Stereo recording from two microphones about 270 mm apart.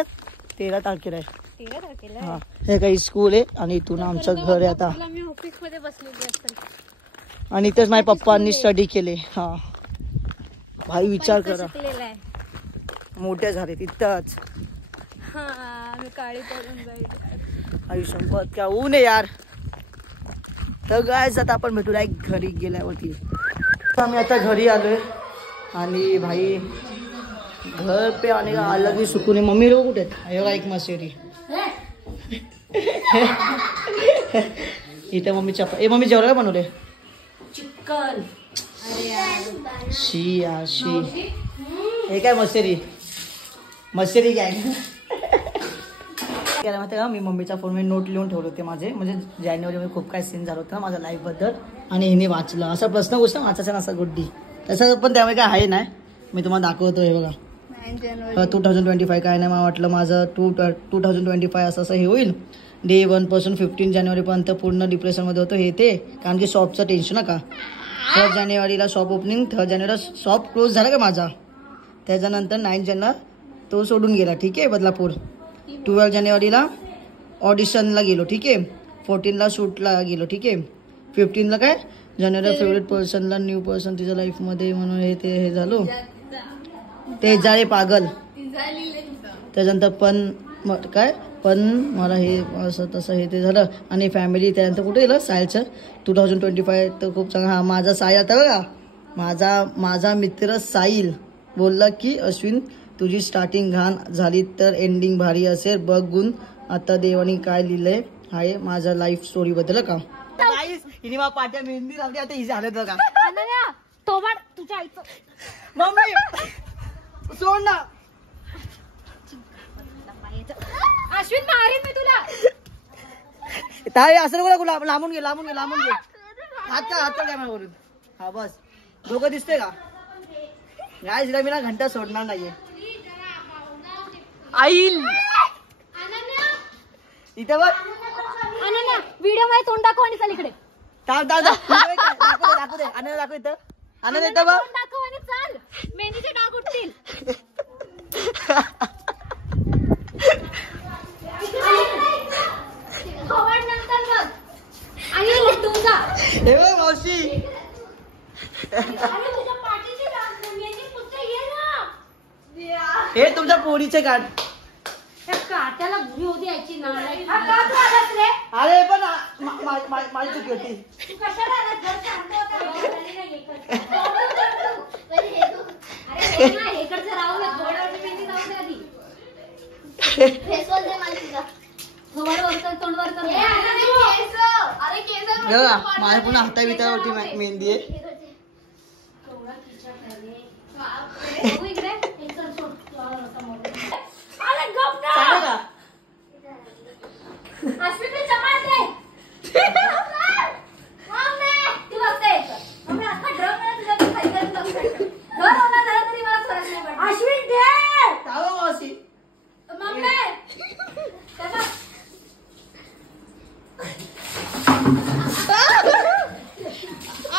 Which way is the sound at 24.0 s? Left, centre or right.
Centre.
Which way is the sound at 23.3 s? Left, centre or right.
Centre.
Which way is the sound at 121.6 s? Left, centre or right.
Right.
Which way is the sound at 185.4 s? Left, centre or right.
Centre.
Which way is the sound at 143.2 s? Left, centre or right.
Centre.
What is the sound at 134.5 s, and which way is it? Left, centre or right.
Speech, centre.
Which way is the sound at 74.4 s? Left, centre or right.
Centre.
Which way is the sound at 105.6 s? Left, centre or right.
Right.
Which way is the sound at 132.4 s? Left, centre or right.
Left.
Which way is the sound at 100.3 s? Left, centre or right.
Right.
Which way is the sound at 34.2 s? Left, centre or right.
Centre.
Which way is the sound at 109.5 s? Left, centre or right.
Centre.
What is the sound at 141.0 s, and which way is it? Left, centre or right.
A man's voice, centre.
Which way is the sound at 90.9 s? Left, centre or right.
Right.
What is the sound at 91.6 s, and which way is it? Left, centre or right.
Speech, centre.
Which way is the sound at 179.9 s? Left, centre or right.
Centre.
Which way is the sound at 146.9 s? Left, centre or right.
Centre.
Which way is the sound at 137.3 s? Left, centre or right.
Centre.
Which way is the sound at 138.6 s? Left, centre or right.
Centre.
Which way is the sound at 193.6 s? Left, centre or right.
Centre.